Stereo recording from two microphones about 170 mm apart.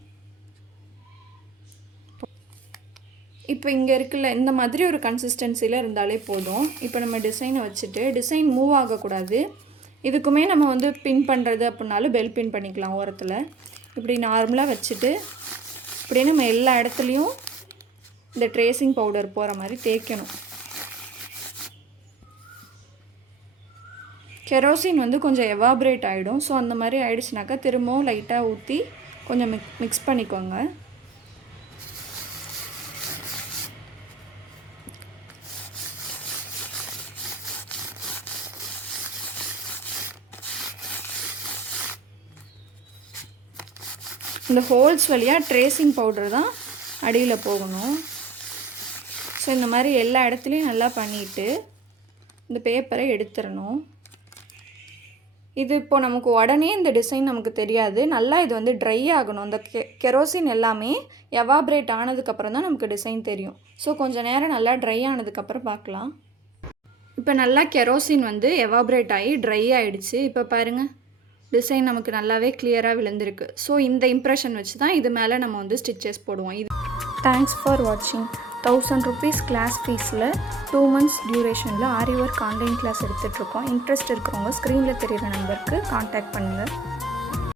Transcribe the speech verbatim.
இப்போ இங்கே இருக்குல்ல, இந்த மாதிரி ஒரு கன்சிஸ்டன்சியில் இருந்தாலே போதும். இப்போ நம்ம டிசைனை வச்சுட்டு, டிசைன் மூவ் ஆகக்கூடாது. இதுக்குமே நம்ம வந்து பின் பண்ணுறது அப்படின்னாலும் பெல் பின் பண்ணிக்கலாம் ஓரத்தில். இப்படி நார்மலாக வச்சுட்டு இப்படி நம்ம எல்லா இடத்துலையும் இந்த ட்ரேசிங் பவுடர் போகிற மாதிரி தேய்க்கணும். கெரோசின் வந்து கொஞ்சம் எவாப்ரேட் ஆகிடும். ஸோ அந்த மாதிரி ஆகிடுச்சுனாக்கா திரும்பவும் லைட்டாக ஊற்றி கொஞ்சம் மிக் மிக்ஸ் பண்ணிக்கோங்க. இந்த ஹோல்ஸ் வழியாக ட்ரேசிங் பவுடர் தான் அடியில் போகணும். ஸோ இந்த மாதிரி எல்லா இடத்துலையும் நல்லா பண்ணிவிட்டு இந்த பேப்பரை எடுத்துடணும். இது இப்போ நமக்கு உடனே இந்த டிசைன் நமக்கு தெரியாது. நல்லா இது வந்து ட்ரை ஆகணும். இந்த கெ கெரோசின் எல்லாமே எவாப்ரேட் ஆனதுக்கப்புறம் தான் நமக்கு டிசைன் தெரியும். ஸோ கொஞ்சம் நேரம் நல்லா ட்ரை ஆனதுக்கப்புறம் பார்க்கலாம். இப்போ நல்லா கெரோசின் வந்து எவாப்ரேட் ஆகி ட்ரை ஆகிடுச்சு. இப்போ பாருங்கள், டிசைன் நமக்கு நல்லாவே கிளியராக விழுந்திருக்கு. ஸோ இந்த இம்ப்ரெஷன் வச்சு தான் இது மேலே நம்ம வந்து ஸ்டிச்சஸ் போடுவோம். இது தேங்க்ஸ் ஃபார் வாட்சிங். Thousand rupees class ஃபீஸில் two months டியூரேஷனில் ஆரி ஒர்க் ஆன்லைன் கிளாஸ் எடுத்துகிட்ருக்கோம். இன்ட்ரெஸ்ட் இருக்கிறவங்க ஸ்க்ரீனில் தெரிகிற நம்பருக்கு கான்டாக்ட் பண்ணுங்கள்.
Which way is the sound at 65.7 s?
30° right (ahead or behind).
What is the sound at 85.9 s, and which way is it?
Speech, 15° right (ahead or behind).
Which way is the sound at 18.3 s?
45° right (ahead or behind).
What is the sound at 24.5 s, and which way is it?
A woman's voice, 45° right (ahead or behind).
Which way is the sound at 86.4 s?
Centre (ahead or behind).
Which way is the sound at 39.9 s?
10° right (ahead or behind).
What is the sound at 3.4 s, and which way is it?
A woman's voice, 50° right (ahead or behind).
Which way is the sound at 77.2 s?
15° right (ahead or behind).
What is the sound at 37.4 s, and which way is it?
Rub, 10° left (ahead or behind).